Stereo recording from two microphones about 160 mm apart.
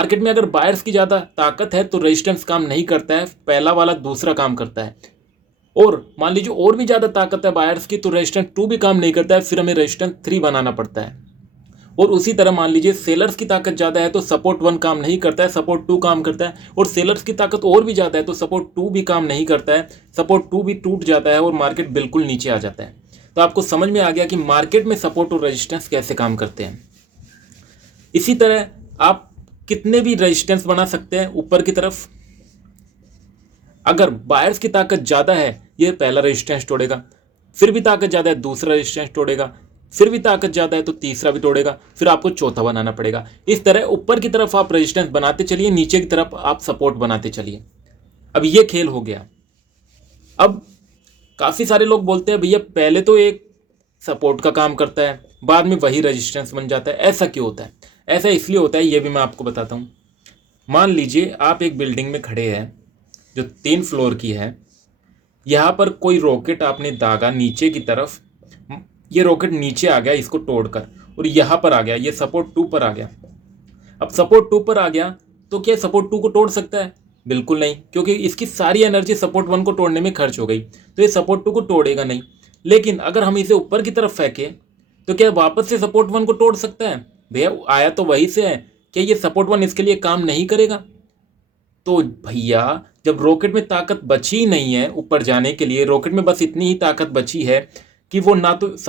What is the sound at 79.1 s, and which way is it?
Speech, 45° right (ahead or behind).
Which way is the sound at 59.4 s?
45° right (ahead or behind).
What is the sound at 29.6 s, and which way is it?
Speech, 50° right (ahead or behind).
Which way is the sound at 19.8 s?
35° right (ahead or behind).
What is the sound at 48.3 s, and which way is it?
Speech, 40° right (ahead or behind).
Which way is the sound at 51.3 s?
30° right (ahead or behind).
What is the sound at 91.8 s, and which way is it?
Speech, 40° right (ahead or behind).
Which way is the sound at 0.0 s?
40° right (ahead or behind).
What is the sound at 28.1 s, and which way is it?
Speech, 45° right (ahead or behind).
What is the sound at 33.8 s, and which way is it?
Speech, 45° right (ahead or behind).